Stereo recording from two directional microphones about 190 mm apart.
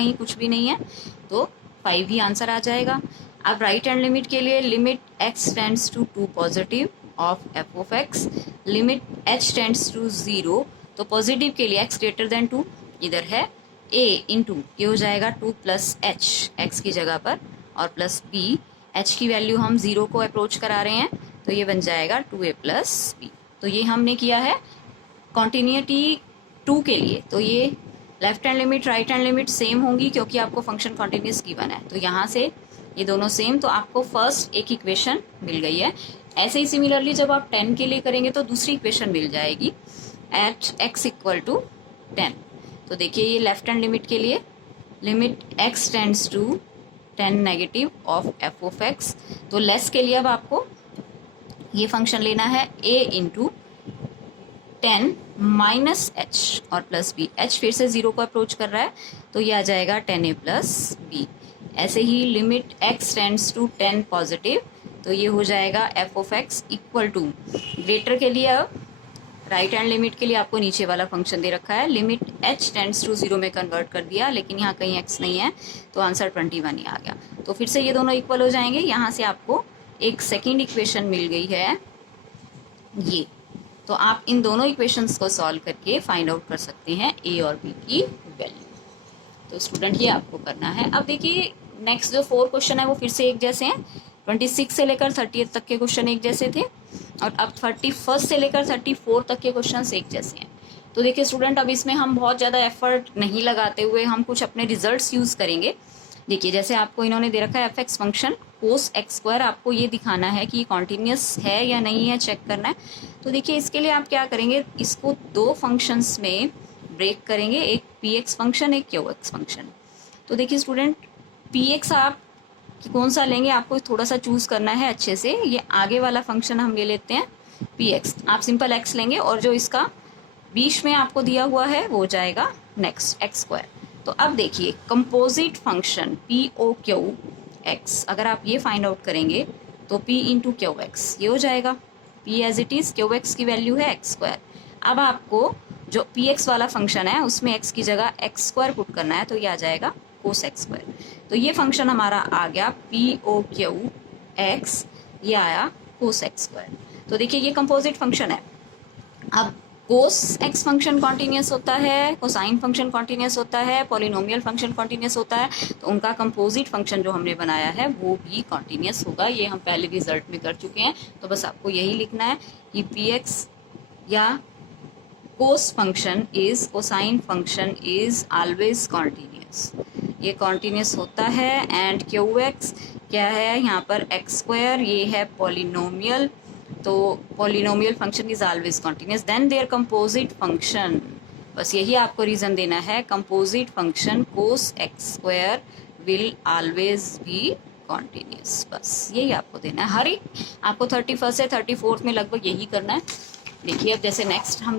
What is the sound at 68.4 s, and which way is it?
A woman's voice, 35° left (ahead or behind).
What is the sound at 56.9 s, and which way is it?
A woman's voice, 40° left (ahead or behind).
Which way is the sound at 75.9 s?
40° left (ahead or behind).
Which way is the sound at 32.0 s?
35° left (ahead or behind).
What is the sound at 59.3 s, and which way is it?
A woman's voice, 40° left (ahead or behind).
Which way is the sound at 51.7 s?
40° left (ahead or behind).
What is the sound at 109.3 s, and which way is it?
A woman's voice, 35° left (ahead or behind).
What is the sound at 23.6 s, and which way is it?
Speech, 35° left (ahead or behind).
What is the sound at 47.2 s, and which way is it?
A woman's voice, 40° left (ahead or behind).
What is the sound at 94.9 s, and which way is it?
A woman's voice, 35° left (ahead or behind).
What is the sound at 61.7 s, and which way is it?
A woman's voice, 35° left (ahead or behind).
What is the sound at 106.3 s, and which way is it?
A woman's voice, 35° left (ahead or behind).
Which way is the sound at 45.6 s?
40° left (ahead or behind).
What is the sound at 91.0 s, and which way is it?
A woman's voice, 30° left (ahead or behind).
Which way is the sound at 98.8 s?
30° left (ahead or behind).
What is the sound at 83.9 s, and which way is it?
A woman's voice, 35° left (ahead or behind).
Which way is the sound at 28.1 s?
35° left (ahead or behind).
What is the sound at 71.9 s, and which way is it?
A woman's voice, 35° left (ahead or behind).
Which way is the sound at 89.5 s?
25° left (ahead or behind).